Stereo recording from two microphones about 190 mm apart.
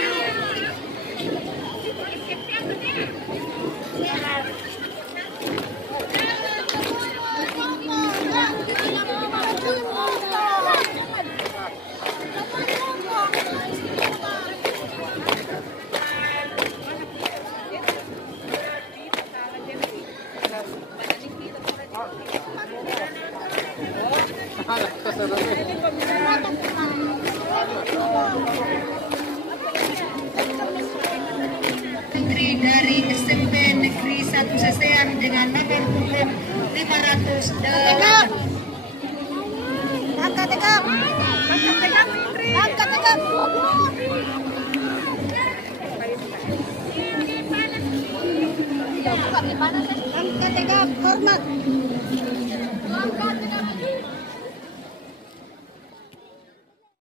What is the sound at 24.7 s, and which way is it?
Chatter, 20° left (ahead or behind).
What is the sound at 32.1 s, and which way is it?
Music, 50° right (ahead or behind).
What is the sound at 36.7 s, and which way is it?
Speech, 45° right (ahead or behind).